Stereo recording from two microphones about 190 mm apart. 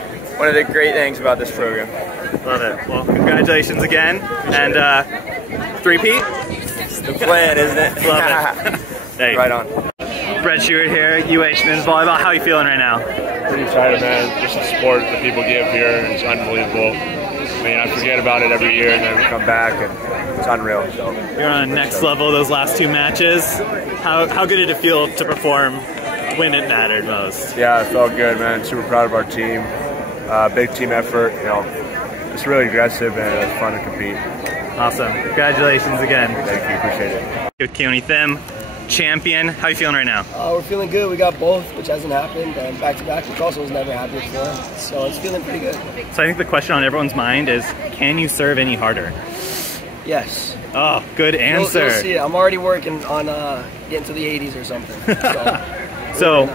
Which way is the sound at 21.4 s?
25° left (ahead or behind).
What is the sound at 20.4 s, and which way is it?
Speech, 5° left (ahead or behind).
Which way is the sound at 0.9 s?
5° left (ahead or behind).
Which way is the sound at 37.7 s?
5° right (ahead or behind).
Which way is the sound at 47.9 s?
10° left (ahead or behind).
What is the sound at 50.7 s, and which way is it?
Speech, 10° left (ahead or behind).